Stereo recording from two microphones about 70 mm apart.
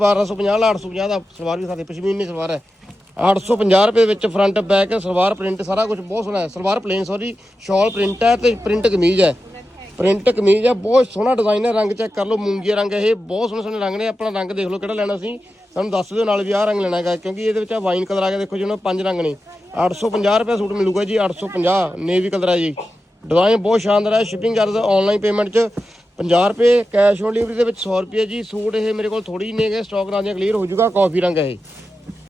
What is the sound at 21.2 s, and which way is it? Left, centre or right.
A man's voice, centre.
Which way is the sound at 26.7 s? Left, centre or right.
Right.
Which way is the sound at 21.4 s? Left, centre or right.
Right.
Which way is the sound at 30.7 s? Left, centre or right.
Right.